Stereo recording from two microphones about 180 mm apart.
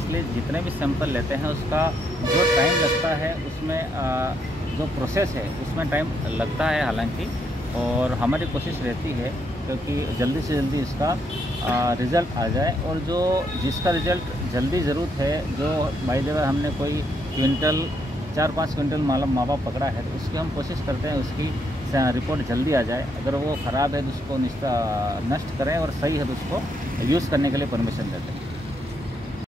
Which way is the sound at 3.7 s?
15° right (ahead or behind).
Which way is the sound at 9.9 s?
15° right (ahead or behind).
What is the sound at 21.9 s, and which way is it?
Speech, 15° right (ahead or behind).